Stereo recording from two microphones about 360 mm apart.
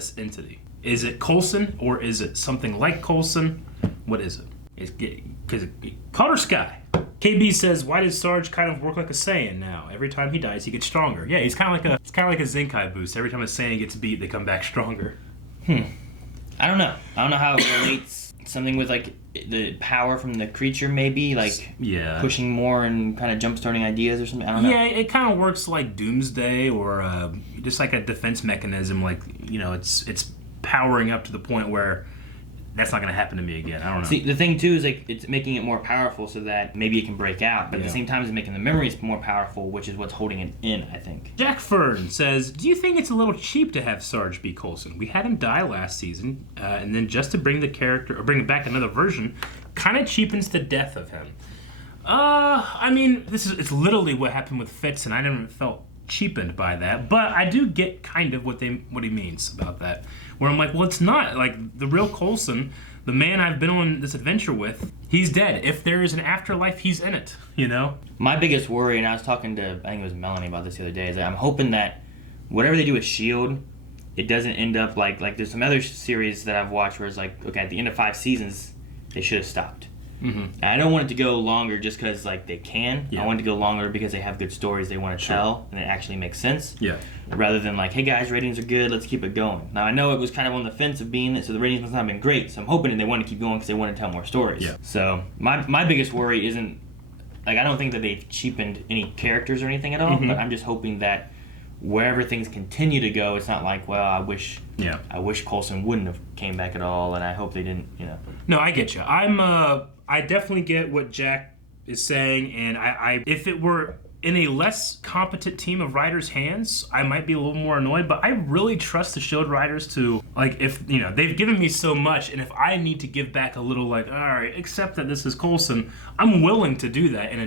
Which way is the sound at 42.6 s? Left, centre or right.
Left.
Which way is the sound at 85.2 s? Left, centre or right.
Centre.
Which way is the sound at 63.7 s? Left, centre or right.
Left.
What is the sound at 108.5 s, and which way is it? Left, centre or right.
Speech, left.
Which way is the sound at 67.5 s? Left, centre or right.
Left.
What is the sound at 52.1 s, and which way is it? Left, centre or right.
Speech, left.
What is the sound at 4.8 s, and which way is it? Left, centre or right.
Speech, left.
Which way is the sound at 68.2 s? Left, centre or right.
Right.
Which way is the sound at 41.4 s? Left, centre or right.
Left.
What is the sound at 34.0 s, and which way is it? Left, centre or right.
Speech, right.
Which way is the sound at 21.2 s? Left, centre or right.
Right.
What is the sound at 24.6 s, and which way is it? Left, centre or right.
Speech, left.